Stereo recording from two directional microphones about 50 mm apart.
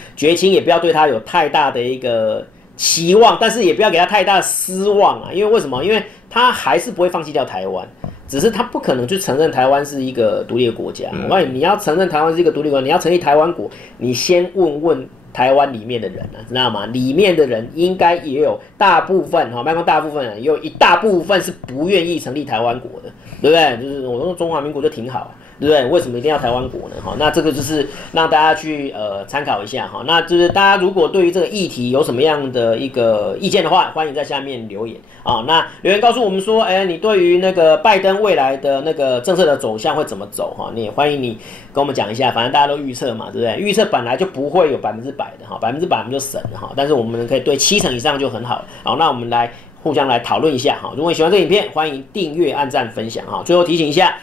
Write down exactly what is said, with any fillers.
绝情也不要对他有太大的一个期望，但是也不要给他太大的失望啊。因为为什么？因为他还是不会放弃掉台湾，只是他不可能去承认台湾是一个独立的国家。嗯、我告诉你，你要承认台湾是一个独立国家，你要成立台湾国，你先问问台湾里面的人啊，知道吗？里面的人应该也有大部分哈，包括大部分人，也有一大部分是不愿意成立台湾国的，对不对？就是我说中华民国就挺好。对不对？为什么一定要台湾国呢？哈，那这个就是让大家去呃参考一下哈。那就是大家如果对于这个议题有什么样的一个意见的话，欢迎在下面留言啊。那留言告诉我们说，哎，你对于那个拜登未来的那个政策的走向会怎么走哈？你也欢迎你跟我们讲一下。反正大家都预测嘛，对不对？预测本来就不会有百分之百的哈，百分之百我们就省了哈。但是我们可以对七成以上就很好。好，那我们来互相来讨论一下哈。如果你喜欢这个影片，欢迎订阅、按赞、分享哈。最后提醒一下。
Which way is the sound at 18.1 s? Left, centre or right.
Left.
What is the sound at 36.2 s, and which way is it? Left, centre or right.
Speech, left.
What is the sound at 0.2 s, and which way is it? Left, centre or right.
Speech, left.